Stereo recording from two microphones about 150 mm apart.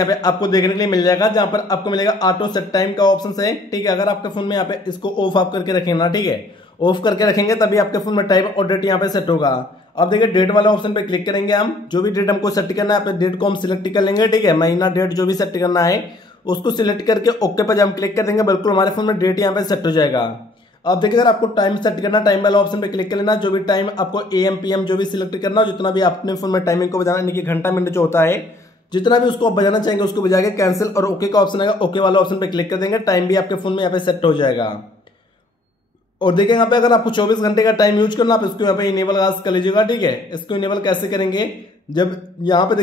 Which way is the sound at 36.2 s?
30° left (ahead or behind).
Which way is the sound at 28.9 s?
30° left (ahead or behind).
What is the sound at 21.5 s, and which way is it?
Speech, 30° left (ahead or behind).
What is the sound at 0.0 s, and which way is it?
Speech, 25° left (ahead or behind).